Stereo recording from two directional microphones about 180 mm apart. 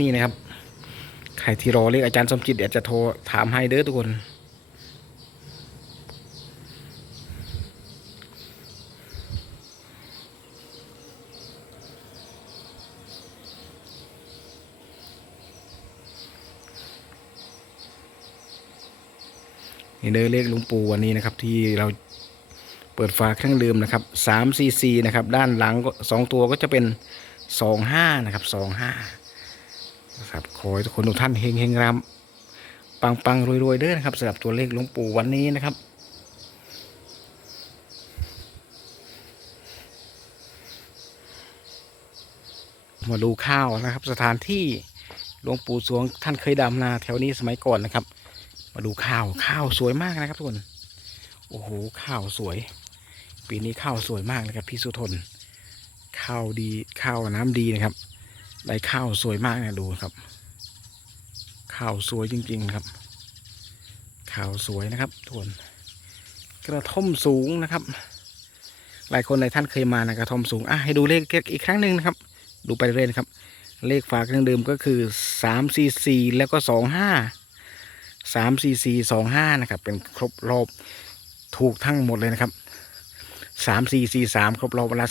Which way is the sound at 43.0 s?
5° left (ahead or behind).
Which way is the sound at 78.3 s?
5° left (ahead or behind).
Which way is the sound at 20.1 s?
5° left (ahead or behind).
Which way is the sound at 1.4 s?
5° left (ahead or behind).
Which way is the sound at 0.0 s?
5° right (ahead or behind).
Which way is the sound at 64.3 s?
15° left (ahead or behind).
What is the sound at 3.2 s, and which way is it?
Speech, 5° left (ahead or behind).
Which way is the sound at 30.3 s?
5° right (ahead or behind).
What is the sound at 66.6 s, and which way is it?
Speech, 20° left (ahead or behind).